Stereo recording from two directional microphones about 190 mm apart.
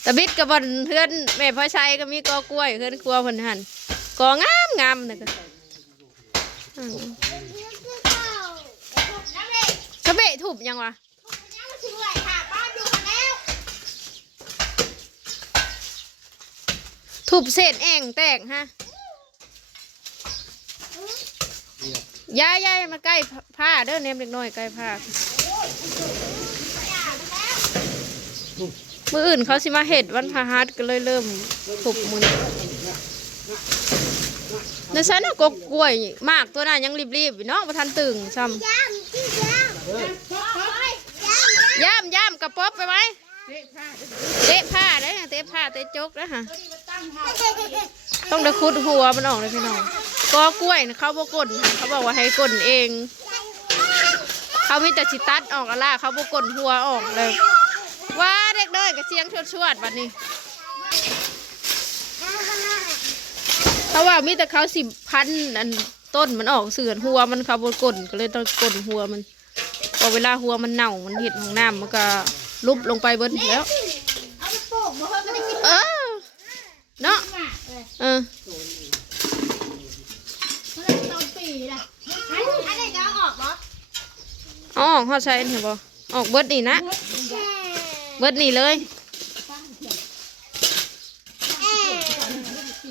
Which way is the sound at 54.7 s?
10° left (ahead or behind).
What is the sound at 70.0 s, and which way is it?
Speech, 5° left (ahead or behind).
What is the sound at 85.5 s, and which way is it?
Speech, 10° right (ahead or behind).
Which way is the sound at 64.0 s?
25° left (ahead or behind).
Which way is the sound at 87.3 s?
30° right (ahead or behind).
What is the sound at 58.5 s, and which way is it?
Speech, 20° right (ahead or behind).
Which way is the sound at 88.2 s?
10° left (ahead or behind).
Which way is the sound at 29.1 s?
10° left (ahead or behind).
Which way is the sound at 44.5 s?
20° left (ahead or behind).